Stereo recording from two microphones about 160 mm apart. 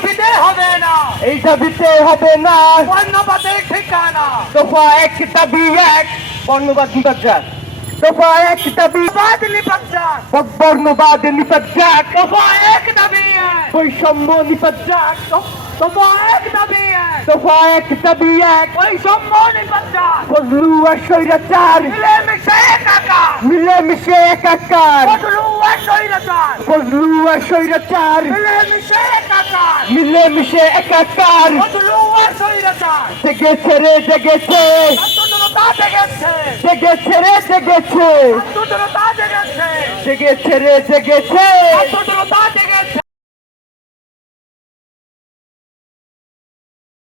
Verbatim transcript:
দিতে হবে না, এইটা দিতে হবে না, বর্ণবাদের ঠিকানা দফা এক দাবি এক, বর্ণবাদ নিপাত যাক, দফা এক দাবি বাদ নিপাত যাক, বর্ণবাদ নিপাত যাক, দফা এক দাবি এক, বৈষম্য নিপাত যাক, দফা এক দাবি এক, দফা এক দাবি এক, বৈষম্য নিপাত যাক, বদলু আর স্বৈরাচার মিলে মিশে একাকার, মিলে মিশে একাকার, বদলু আর স্বৈরাচার, বদলু আর স্বৈরাচার মিলে মিশে একাকার, মিলে মিশে একাকার, বদলু আর স্বৈরাচার জেগেছে রে জেগেছে, জনতা জেগেছে, জেগেছে রে জেগেছে, জনতা জেগেছে, জেগেছে রে জেগেছে, জনতা জেগেছে।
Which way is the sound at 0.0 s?
25° left (ahead or behind).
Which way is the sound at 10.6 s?
20° left (ahead or behind).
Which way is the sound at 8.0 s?
15° left (ahead or behind).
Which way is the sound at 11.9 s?
35° left (ahead or behind).